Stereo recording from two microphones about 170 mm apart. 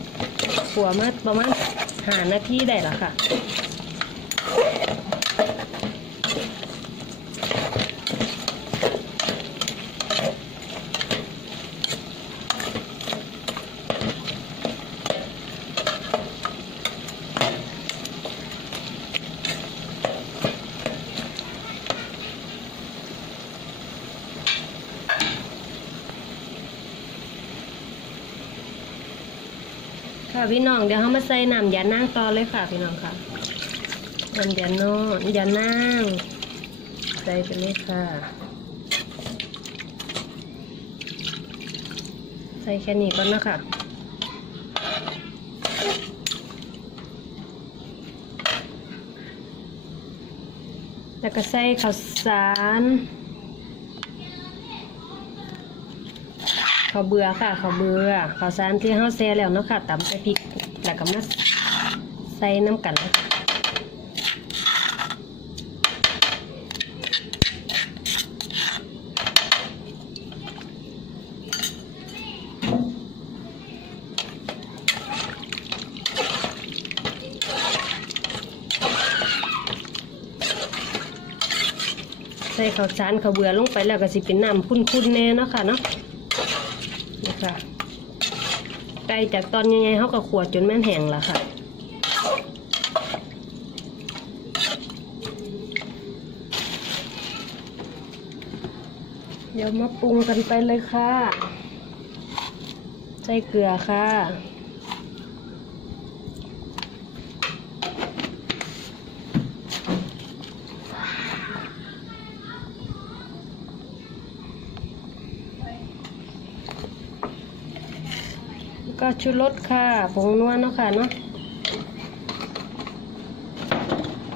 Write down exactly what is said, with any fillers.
ขัวมาประมาณห้านาทีได้แล้วค่ะค่ะพี่น้องเดี๋ยวเขามาใส่น้ำยานางต่อเลยค่ะพี่น้องค่ะน้ำยานองยานางใส่ไปเลยค่ะใส่แค่นี้ก่อนนะคะแล้วก็ใส่ข้าวสารข้าวเบื่อค่ะข้าวเบื่อข้าวสารที่เฮาแซ่แล้วเนาะค่ะตำใส่พริกแล้วก็มาใส่น้ำกันใส่ข้าวสารข้าวเบื่อลงไปแล้วก็สิเป็นน้ำขุ่นๆแน่เนาะค่ะเนาะค่ะไก่จากตอนยังไงเขาก็ขวดจนแม่นแห้งแล้วค่ะเดี๋ยวมาปรุงกันไปเลยค่ะใส่เกลือค่ะก็ชูรสค่ะผงนัวเนาะค่ะเนาะ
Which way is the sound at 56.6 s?
30° left (ahead or behind).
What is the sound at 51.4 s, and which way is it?
A woman's voice, 40° left (ahead or behind).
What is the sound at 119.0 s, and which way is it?
Speech, 45° left (ahead or behind).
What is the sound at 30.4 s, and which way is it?
Speech, 45° left (ahead or behind).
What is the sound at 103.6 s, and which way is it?
Speech, 40° left (ahead or behind).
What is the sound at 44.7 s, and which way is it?
Stir, centre (ahead or behind).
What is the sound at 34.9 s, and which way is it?
Speech, 40° left (ahead or behind).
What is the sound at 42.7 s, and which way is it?
Speech, 45° left (ahead or behind).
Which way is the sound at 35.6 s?
55° left (ahead or behind).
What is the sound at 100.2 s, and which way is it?
Speech, 40° left (ahead or behind).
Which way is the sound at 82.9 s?
45° left (ahead or behind).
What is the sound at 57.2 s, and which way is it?
Speech, 45° left (ahead or behind).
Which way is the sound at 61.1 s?
25° left (ahead or behind).